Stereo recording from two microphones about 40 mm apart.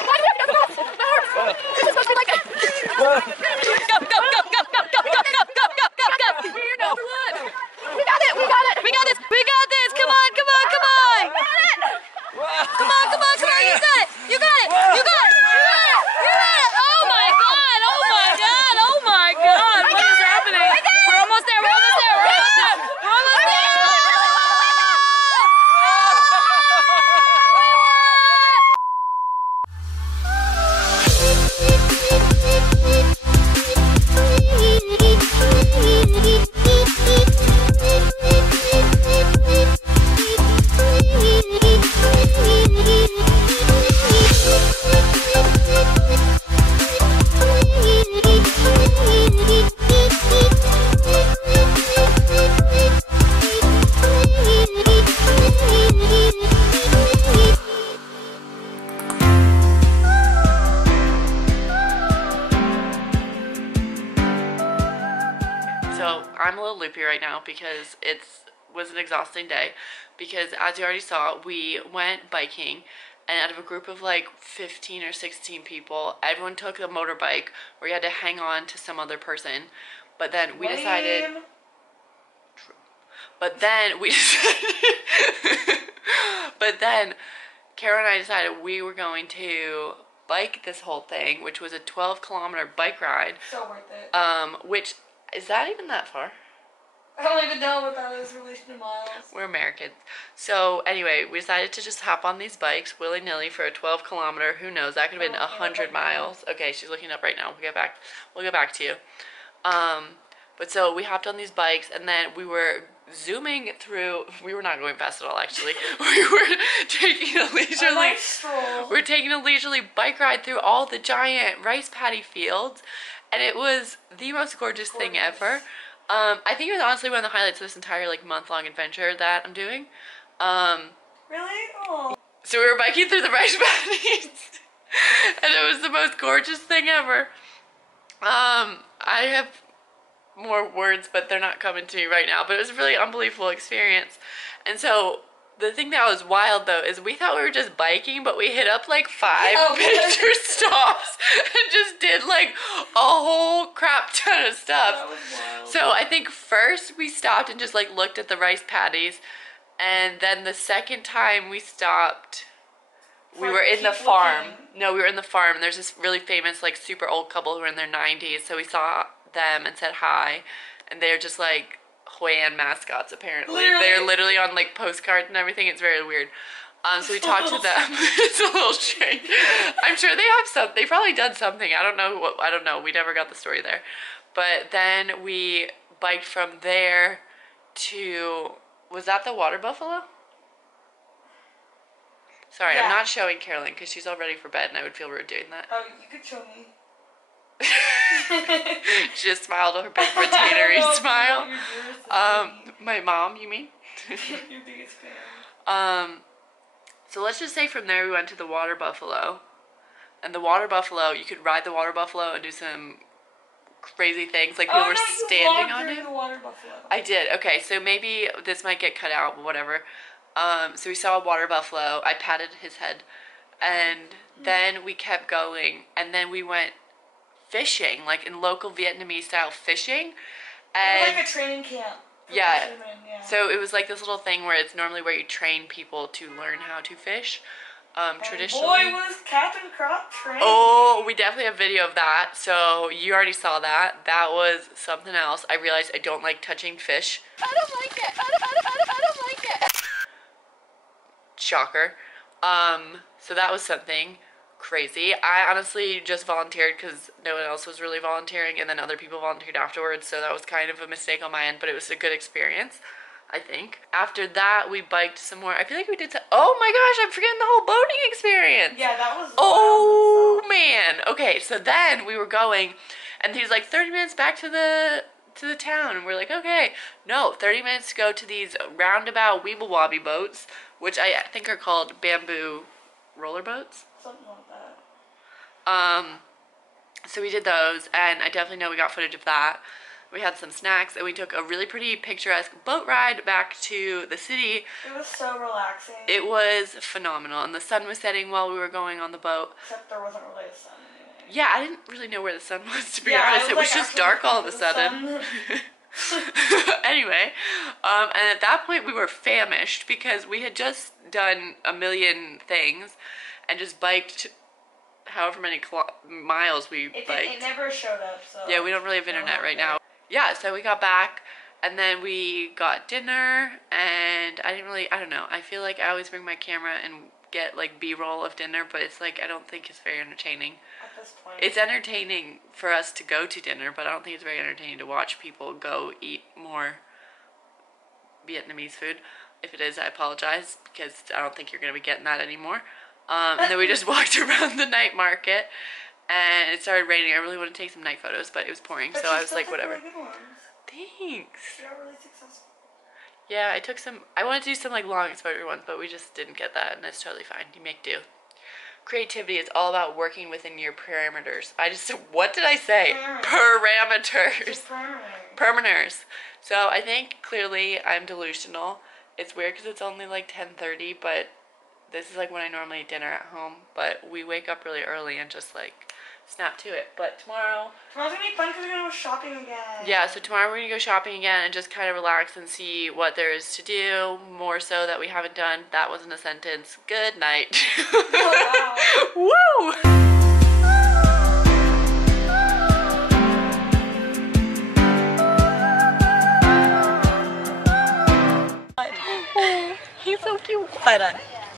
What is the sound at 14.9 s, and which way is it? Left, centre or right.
Run, left.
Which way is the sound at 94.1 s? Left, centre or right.
Centre.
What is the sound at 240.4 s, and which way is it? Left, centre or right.
Speech, centre.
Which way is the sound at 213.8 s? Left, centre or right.
Centre.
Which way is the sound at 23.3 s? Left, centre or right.
Centre.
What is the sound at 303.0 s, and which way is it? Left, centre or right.
A woman's voice, centre.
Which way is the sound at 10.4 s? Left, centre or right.
Centre.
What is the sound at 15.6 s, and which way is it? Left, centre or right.
Run, left.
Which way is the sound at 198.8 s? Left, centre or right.
Centre.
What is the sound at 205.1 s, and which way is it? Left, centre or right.
Speech, centre.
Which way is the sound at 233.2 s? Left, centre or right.
Centre.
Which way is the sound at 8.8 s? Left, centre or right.
Left.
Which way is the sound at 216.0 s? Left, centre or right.
Left.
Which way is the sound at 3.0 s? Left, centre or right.
Left.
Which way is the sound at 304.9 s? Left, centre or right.
Left.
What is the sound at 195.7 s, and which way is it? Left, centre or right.
Speech, left.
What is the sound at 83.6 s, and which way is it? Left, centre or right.
Speech, centre.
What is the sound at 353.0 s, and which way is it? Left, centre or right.
A woman's voice, centre.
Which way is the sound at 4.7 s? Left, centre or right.
Centre.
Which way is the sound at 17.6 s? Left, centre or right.
Centre.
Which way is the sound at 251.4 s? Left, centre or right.
Centre.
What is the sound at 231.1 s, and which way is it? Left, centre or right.
A woman's voice, left.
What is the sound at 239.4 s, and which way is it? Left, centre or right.
Music, left.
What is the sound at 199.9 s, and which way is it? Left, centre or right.
Speech, left.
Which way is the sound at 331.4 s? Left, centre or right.
Centre.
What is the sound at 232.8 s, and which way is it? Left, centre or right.
Speech, left.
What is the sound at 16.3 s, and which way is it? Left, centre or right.
Run, left.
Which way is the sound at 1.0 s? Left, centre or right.
Left.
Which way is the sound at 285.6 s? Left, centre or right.
Centre.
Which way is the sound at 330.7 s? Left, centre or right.
Centre.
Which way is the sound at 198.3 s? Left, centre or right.
Left.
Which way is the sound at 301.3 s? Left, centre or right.
Centre.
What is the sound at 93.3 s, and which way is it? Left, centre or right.
Speech, left.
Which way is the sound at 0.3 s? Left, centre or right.
Left.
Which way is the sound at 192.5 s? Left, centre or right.
Centre.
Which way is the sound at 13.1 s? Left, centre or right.
Centre.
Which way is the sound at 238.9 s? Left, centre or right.
Left.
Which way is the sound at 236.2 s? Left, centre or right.
Centre.